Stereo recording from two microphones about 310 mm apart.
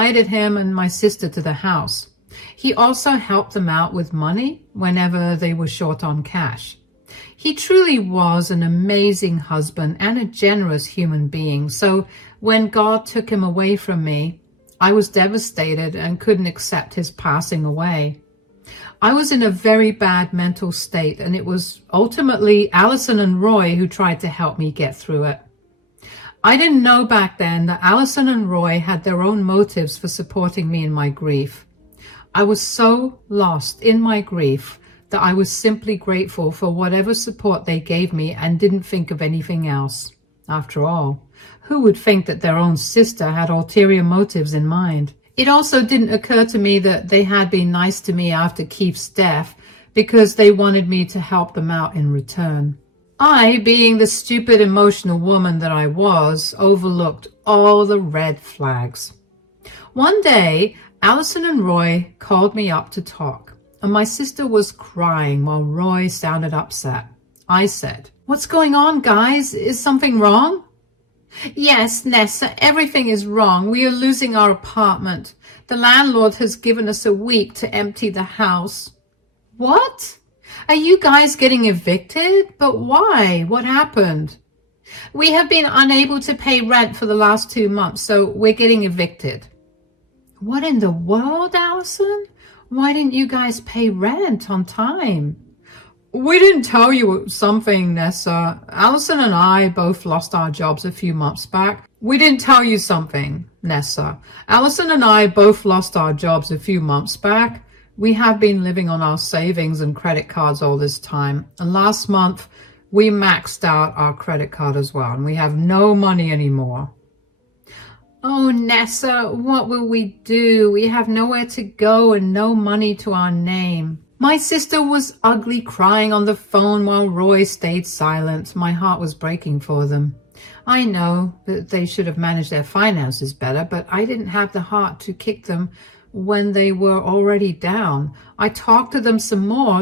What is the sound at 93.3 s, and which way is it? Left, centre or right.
Speech, left.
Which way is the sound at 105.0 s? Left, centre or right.
Left.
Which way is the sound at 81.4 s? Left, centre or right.
Left.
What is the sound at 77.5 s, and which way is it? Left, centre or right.
Speech, left.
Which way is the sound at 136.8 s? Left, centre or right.
Left.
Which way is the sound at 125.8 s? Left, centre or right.
Left.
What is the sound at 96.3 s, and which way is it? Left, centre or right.
Speech, left.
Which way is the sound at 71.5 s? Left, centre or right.
Left.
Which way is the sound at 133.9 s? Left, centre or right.
Left.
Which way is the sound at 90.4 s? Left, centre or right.
Left.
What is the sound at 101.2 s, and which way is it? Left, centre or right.
Speech, left.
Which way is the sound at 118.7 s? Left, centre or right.
Left.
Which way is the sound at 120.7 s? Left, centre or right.
Left.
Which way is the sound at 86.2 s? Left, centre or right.
Left.